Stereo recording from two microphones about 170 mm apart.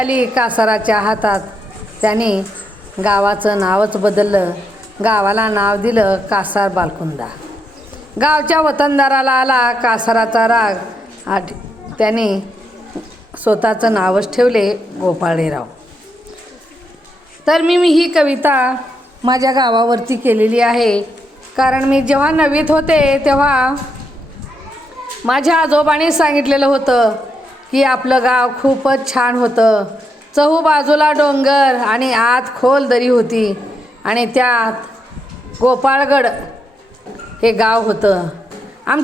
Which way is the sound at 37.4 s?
5° right (ahead or behind).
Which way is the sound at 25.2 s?
5° right (ahead or behind).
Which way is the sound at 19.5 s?
25° right (ahead or behind).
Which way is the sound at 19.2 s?
20° right (ahead or behind).